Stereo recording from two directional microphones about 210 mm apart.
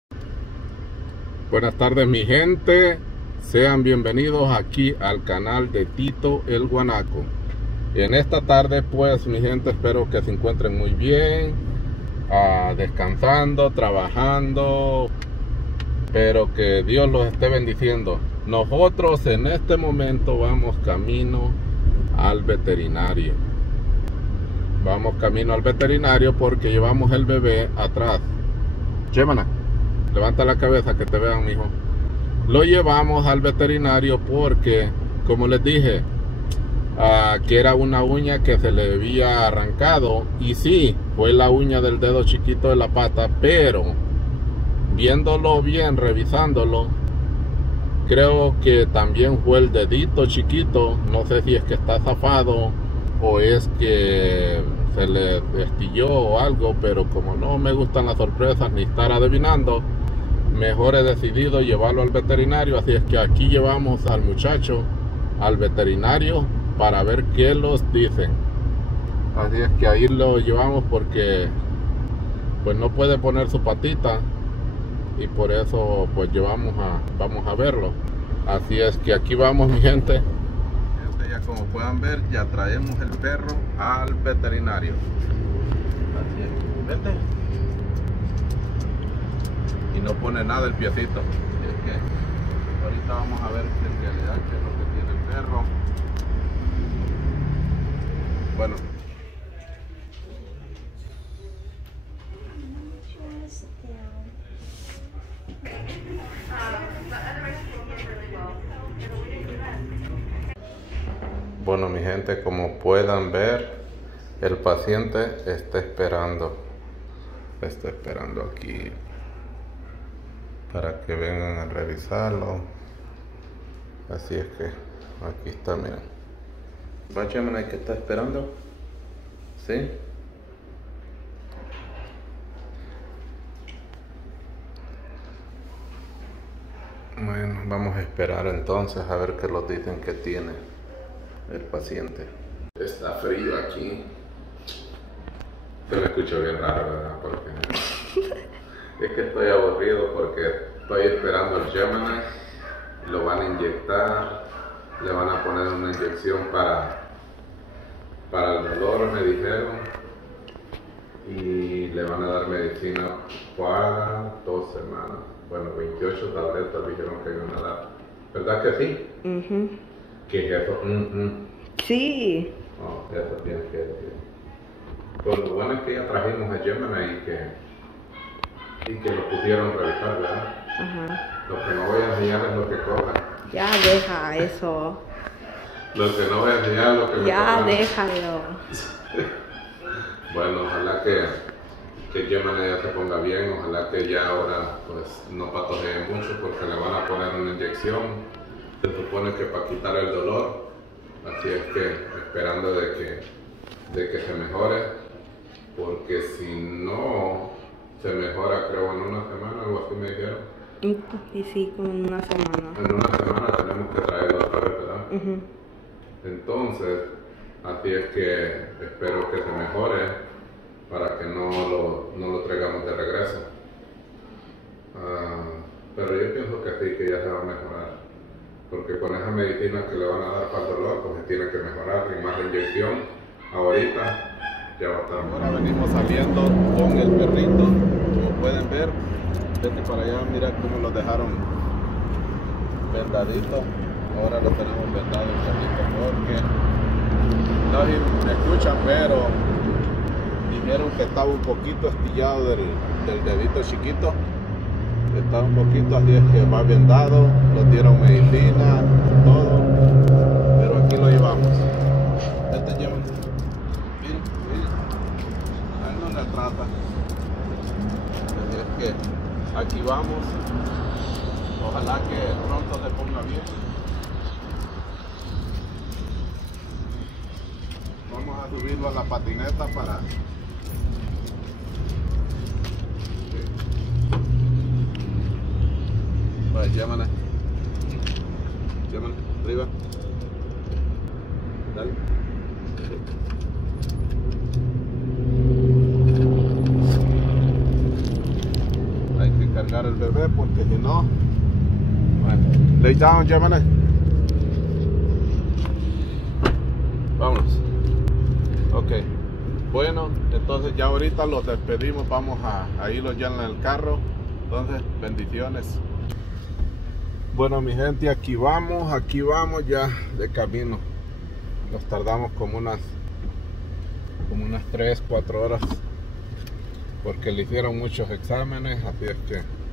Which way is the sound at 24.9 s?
25° left (ahead or behind).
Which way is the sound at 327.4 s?
25° left (ahead or behind).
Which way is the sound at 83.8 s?
15° left (ahead or behind).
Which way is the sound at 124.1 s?
15° left (ahead or behind).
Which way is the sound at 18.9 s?
30° left (ahead or behind).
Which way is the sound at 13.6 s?
25° left (ahead or behind).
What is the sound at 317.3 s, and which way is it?
Speech, 10° left (ahead or behind).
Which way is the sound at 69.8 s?
15° left (ahead or behind).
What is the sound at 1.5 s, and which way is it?
Speech, 20° left (ahead or behind).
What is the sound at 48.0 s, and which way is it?
Speech, 25° left (ahead or behind).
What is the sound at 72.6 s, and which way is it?
Speech, 25° left (ahead or behind).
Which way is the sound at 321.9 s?
15° left (ahead or behind).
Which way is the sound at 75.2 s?
25° left (ahead or behind).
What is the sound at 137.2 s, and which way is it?
Speech, 5° left (ahead or behind).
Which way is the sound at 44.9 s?
25° left (ahead or behind).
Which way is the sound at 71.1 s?
25° left (ahead or behind).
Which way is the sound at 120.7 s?
10° left (ahead or behind).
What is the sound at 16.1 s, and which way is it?
Speech, 25° left (ahead or behind).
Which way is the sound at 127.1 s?
Centre (ahead or behind).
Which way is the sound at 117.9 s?
5° left (ahead or behind).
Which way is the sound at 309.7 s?
20° left (ahead or behind).